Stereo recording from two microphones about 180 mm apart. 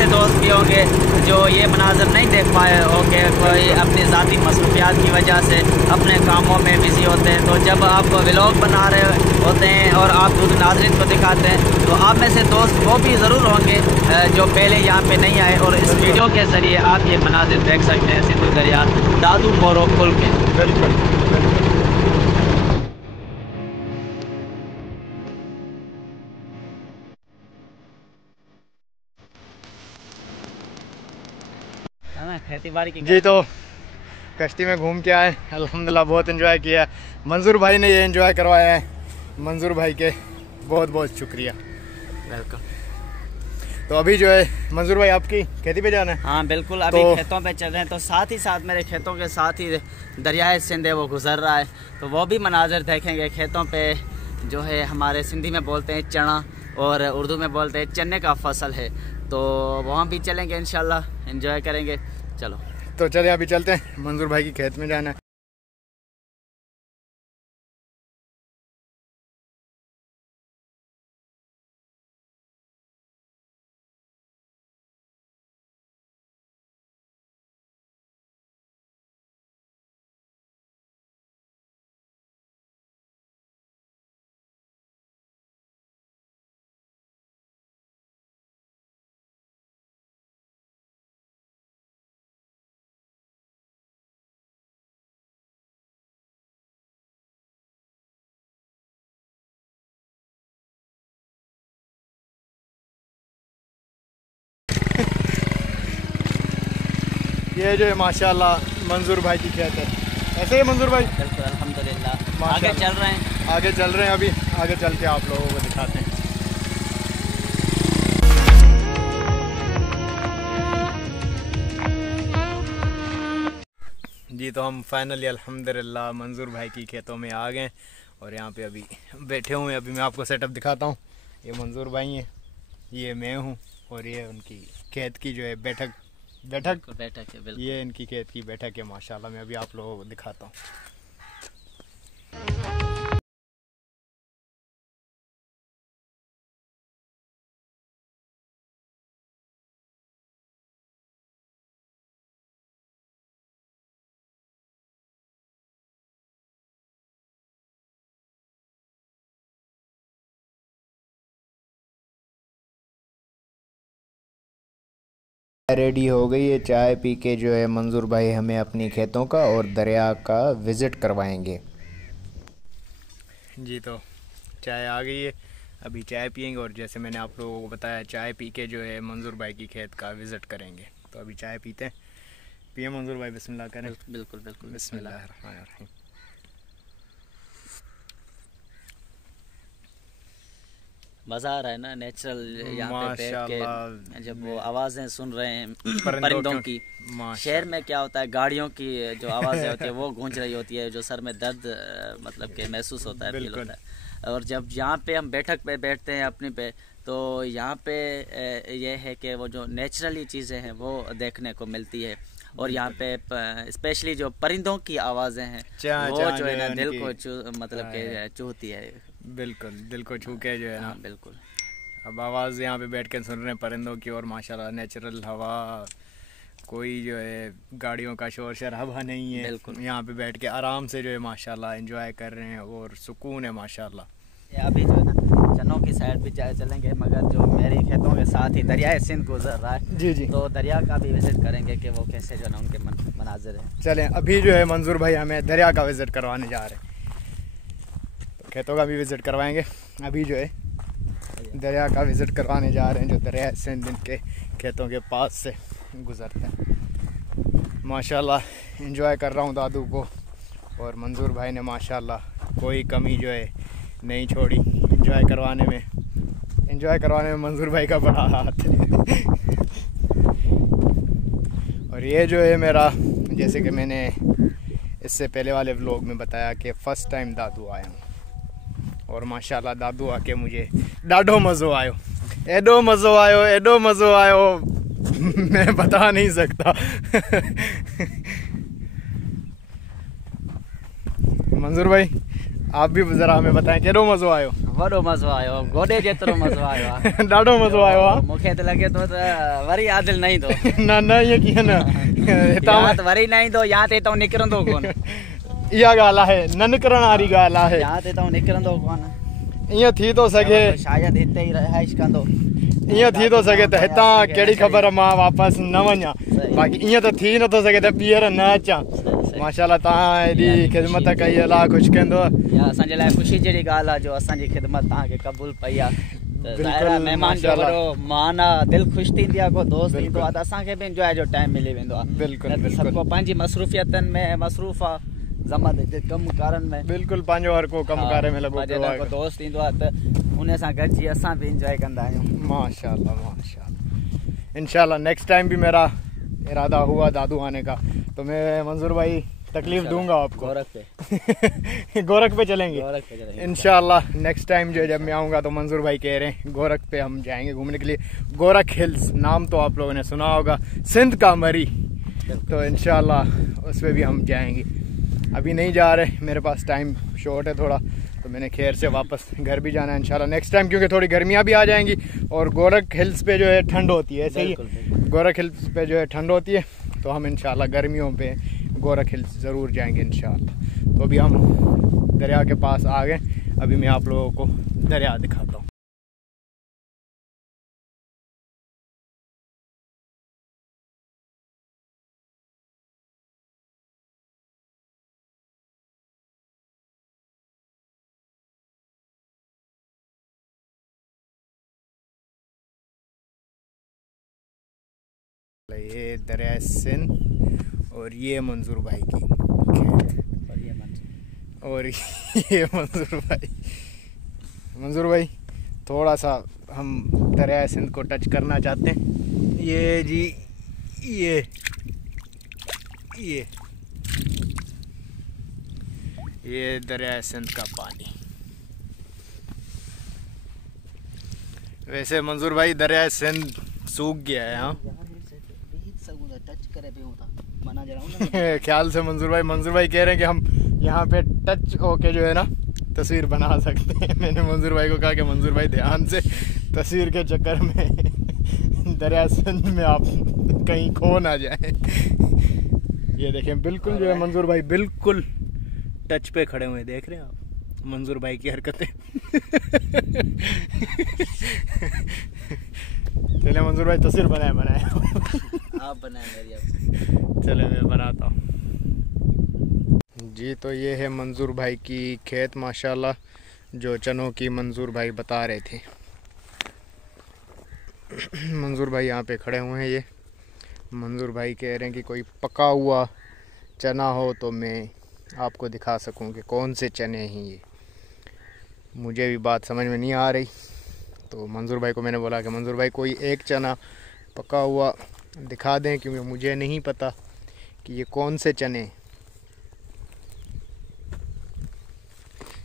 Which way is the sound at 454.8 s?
50° left (ahead or behind).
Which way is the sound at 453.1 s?
40° left (ahead or behind).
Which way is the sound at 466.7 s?
15° left (ahead or behind).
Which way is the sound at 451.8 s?
15° left (ahead or behind).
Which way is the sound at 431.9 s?
5° left (ahead or behind).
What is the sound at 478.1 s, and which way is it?
Speech, 10° right (ahead or behind).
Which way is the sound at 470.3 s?
Centre (ahead or behind).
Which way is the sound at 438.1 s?
5° left (ahead or behind).